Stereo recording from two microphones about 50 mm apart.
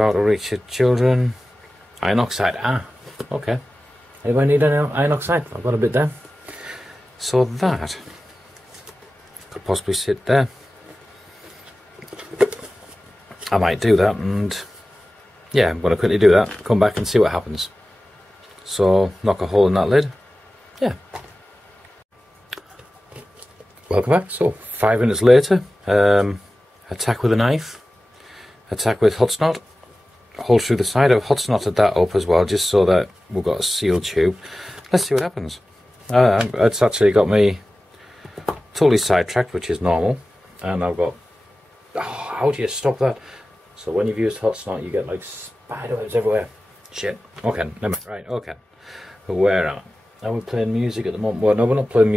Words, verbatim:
How to reach your children. Iron oxide. Ah, okay. Anybody need any iron oxide? I've got a bit there. So that could possibly sit there. I might do that, and yeah, I'm going to quickly do that, come back and see what happens. So, knock a hole in that lid. Yeah. Welcome back. So, five minutes later, um, attack with a knife, attack with hot snot, hole through the side. I've hot snotted that up as well, just so that we've got a sealed tube. Let's see what happens. Uh, it's actually got me totally sidetracked, which is normal, and I've got, oh, how do you stop that? So when you've used hot snot, you get like spiderwebs everywhere. Shit. Okay, never mind. Right, okay. Where am I? Are we playing music at the moment? Well, no, we're not playing music.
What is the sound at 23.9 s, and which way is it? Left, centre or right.
Speech, right.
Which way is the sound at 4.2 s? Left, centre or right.
Right.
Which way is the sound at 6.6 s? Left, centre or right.
Centre.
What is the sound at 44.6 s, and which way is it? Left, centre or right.
Speech, right.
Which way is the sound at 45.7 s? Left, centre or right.
Right.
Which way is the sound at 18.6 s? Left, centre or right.
Centre.